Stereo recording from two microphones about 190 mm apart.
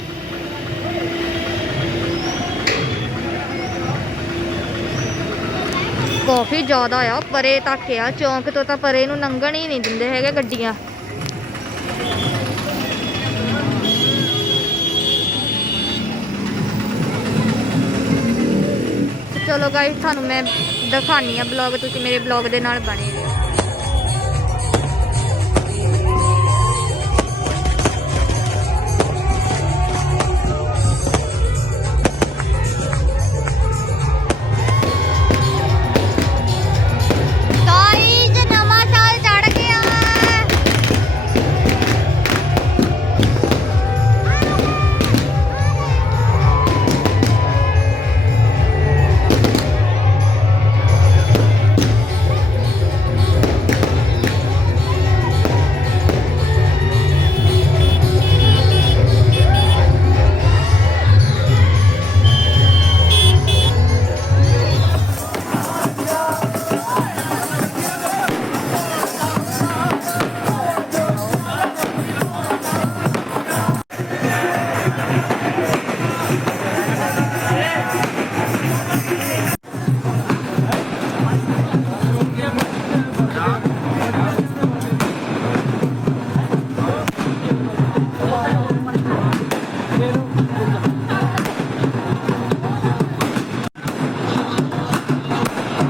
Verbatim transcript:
ਕਾਫੀ ਜ਼ਿਆਦਾ ਆ ਪਰੇ ਤੱਕ ਆ, ਚੌਂਕ ਤੋਂ ਤਾਂ ਪਰੇ ਨੂੰ ਲੰਘਣ ਹੀ ਨਹੀਂ ਦਿੰਦੇ ਹੈਗੇ ਗੱਡੀਆਂ। ਚਲੋ ਗਾਇਸ ਤੁਹਾਨੂੰ ਮੈਂ ਦਿਖਾਨੀ ਆ ਬਲੌਗ, ਤੁਸੀਂ ਮੇਰੇ ਬਲੌਗ ਦੇ ਨਾਲ ਬਣੇ ਰਹੋ।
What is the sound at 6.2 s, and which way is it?
Speech, 5° left (ahead or behind).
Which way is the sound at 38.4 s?
10° right (ahead or behind).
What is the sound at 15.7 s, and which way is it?
Vehicle, 60° left (ahead or behind).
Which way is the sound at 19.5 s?
5° right (ahead or behind).